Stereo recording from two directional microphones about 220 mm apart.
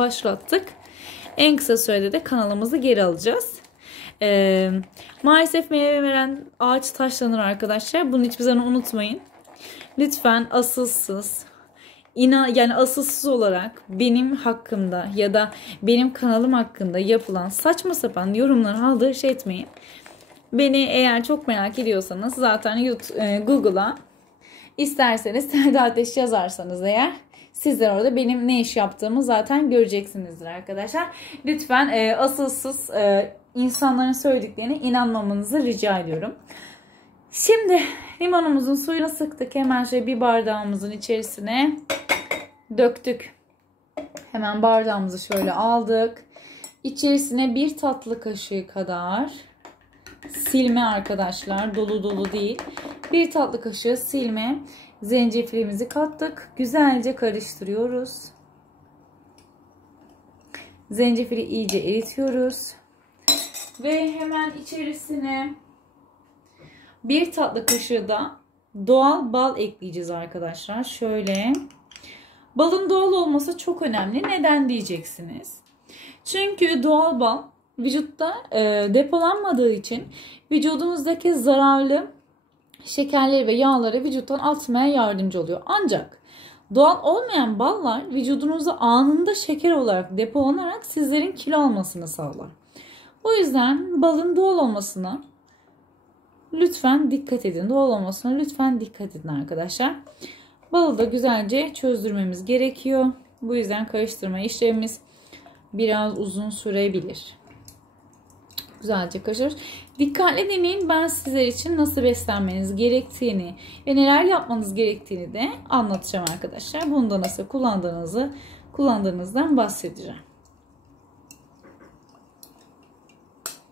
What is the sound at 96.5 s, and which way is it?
A woman's voice, 25° right (ahead or behind).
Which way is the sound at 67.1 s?
35° right (ahead or behind).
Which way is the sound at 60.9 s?
10° right (ahead or behind).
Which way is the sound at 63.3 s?
10° right (ahead or behind).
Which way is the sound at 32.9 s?
15° right (ahead or behind).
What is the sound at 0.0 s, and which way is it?
Speech, 25° left (ahead or behind).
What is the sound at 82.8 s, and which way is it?
A woman's voice, 20° right (ahead or behind).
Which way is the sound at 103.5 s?
25° right (ahead or behind).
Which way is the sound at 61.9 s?
10° right (ahead or behind).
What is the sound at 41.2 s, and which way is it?
Cutlery, centre (ahead or behind).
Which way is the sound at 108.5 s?
25° right (ahead or behind).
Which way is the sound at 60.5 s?
10° right (ahead or behind).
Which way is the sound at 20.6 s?
25° left (ahead or behind).